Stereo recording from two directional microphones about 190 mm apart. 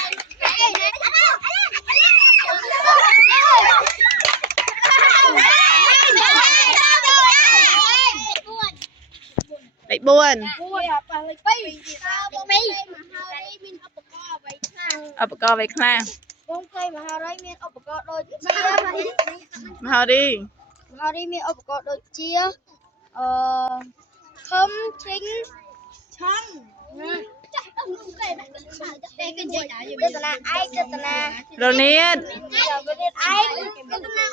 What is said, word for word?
លេខbốnឧបករណ៍វៃខ្លះវងcâyមហារីមានឧបករណ៍ដូចជាមហារីមហារីមានឧបករណ៍ដូចជាអឺខំឈិងឆាំចាស់ទៅនោះគេតែគេនិយាយតែយេតនាឯកតនារនាតរនាតឯក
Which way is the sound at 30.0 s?
10° left (ahead or behind).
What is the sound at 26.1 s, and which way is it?
A child's voice, 45° right (ahead or behind).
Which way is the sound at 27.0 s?
25° right (ahead or behind).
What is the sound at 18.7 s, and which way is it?
Speech, 20° right (ahead or behind).